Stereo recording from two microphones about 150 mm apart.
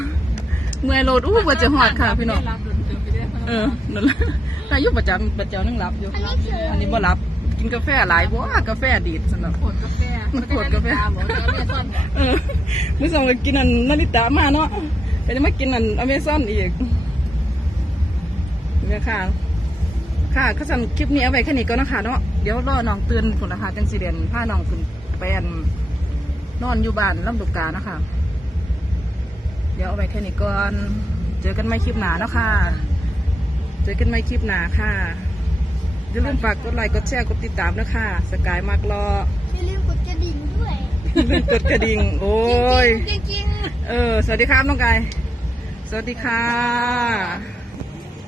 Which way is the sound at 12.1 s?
55° left (ahead or behind).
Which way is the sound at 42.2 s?
15° left (ahead or behind).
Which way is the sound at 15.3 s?
30° left (ahead or behind).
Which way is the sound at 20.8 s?
25° left (ahead or behind).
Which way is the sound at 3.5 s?
40° left (ahead or behind).